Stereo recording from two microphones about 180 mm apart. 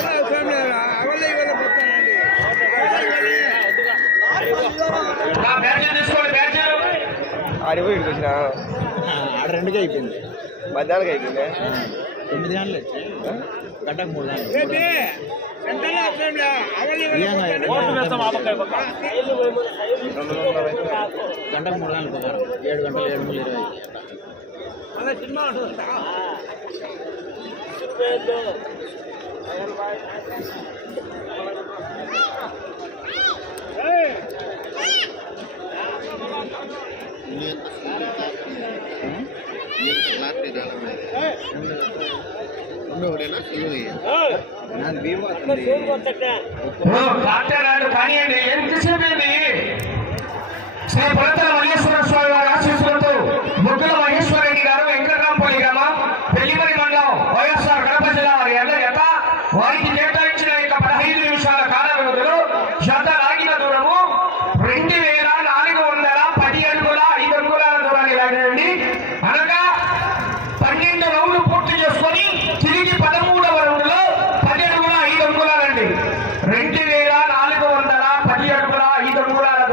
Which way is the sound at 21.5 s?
40° left (ahead or behind).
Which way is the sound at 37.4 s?
50° left (ahead or behind).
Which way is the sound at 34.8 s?
45° left (ahead or behind).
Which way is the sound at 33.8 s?
45° left (ahead or behind).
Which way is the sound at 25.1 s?
55° left (ahead or behind).